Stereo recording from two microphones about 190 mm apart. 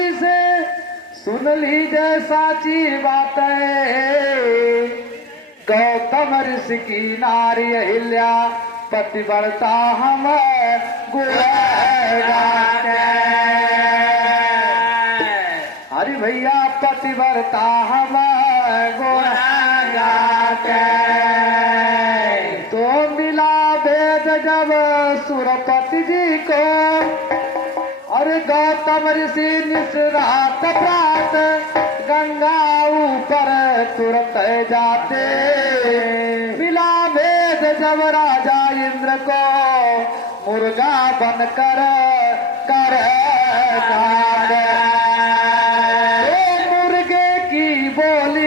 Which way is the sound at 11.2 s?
20° left (ahead or behind).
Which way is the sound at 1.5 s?
15° left (ahead or behind).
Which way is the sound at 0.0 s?
25° left (ahead or behind).